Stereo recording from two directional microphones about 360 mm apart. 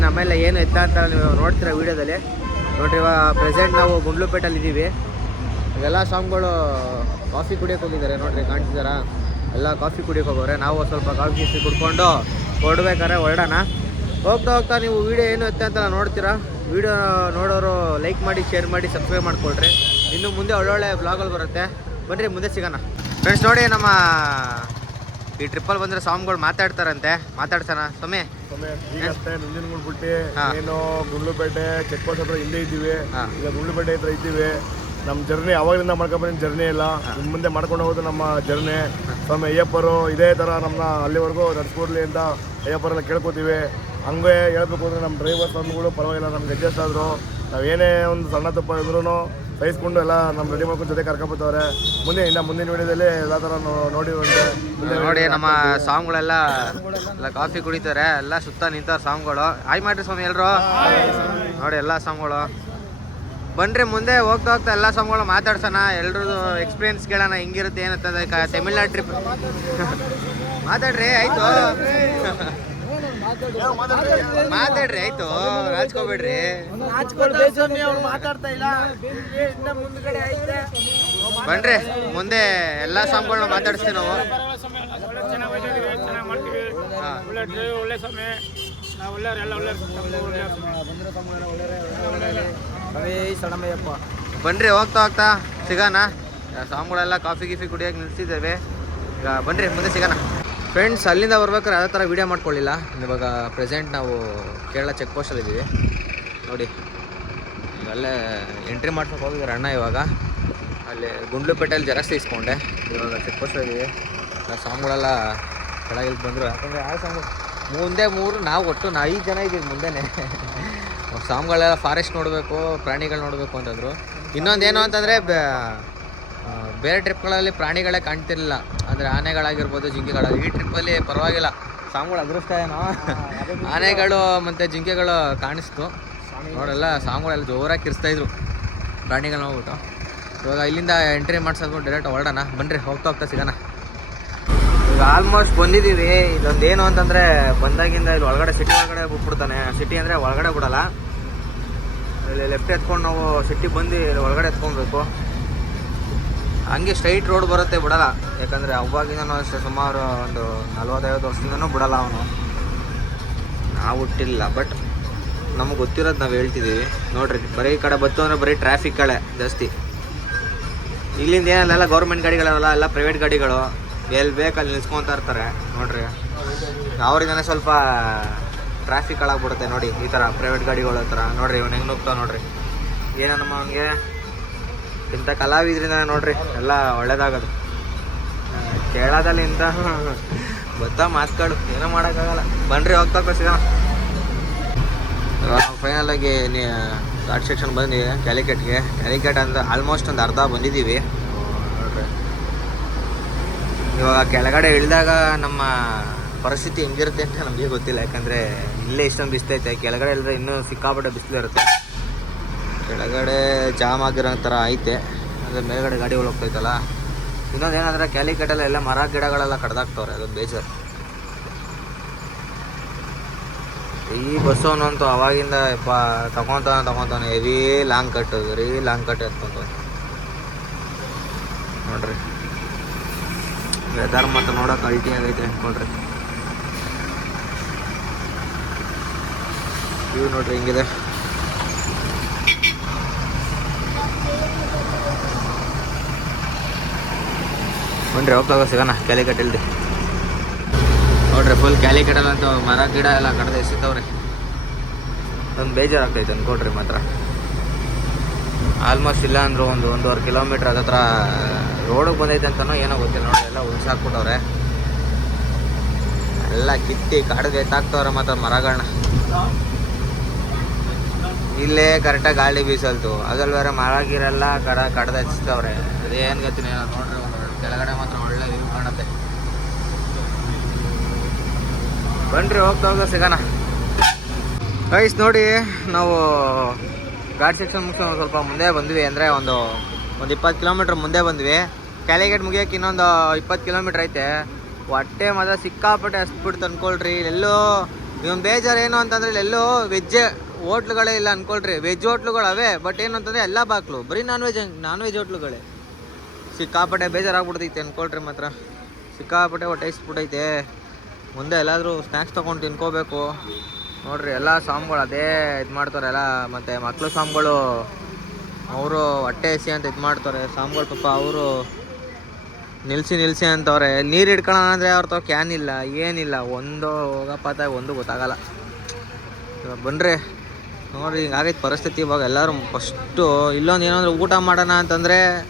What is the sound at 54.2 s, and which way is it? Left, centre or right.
Speech, left.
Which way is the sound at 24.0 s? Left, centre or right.
Centre.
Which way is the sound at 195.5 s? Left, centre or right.
Centre.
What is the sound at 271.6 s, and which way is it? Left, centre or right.
Speech, centre.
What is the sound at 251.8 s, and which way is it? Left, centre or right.
Speech, centre.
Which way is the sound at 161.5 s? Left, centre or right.
Centre.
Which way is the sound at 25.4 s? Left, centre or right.
Centre.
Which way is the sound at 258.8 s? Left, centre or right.
Centre.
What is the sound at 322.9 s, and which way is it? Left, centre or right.
Speech, centre.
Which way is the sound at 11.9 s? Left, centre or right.
Centre.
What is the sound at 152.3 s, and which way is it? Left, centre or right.
Speech, centre.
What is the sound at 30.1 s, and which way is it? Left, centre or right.
Speech, centre.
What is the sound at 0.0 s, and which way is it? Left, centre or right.
Speech, centre.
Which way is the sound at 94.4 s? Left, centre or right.
Centre.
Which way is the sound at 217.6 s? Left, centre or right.
Centre.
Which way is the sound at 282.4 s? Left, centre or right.
Centre.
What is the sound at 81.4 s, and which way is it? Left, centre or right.
Speech, centre.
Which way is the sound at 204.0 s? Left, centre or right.
Centre.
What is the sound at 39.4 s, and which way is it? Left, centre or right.
Speech, centre.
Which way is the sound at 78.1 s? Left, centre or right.
Centre.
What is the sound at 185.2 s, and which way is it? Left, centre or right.
Speech, centre.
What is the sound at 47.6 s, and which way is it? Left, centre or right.
Speech, centre.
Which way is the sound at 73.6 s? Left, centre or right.
Centre.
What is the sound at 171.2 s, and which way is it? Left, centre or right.
Speech, centre.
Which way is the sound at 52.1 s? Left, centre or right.
Centre.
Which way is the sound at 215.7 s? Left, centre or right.
Centre.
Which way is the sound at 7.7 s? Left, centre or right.
Centre.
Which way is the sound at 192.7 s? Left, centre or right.
Centre.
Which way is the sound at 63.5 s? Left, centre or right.
Centre.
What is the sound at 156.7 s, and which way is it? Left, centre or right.
Speech, centre.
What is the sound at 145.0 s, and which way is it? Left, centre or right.
Speech, centre.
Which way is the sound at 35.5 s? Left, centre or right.
Centre.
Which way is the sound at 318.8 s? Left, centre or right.
Centre.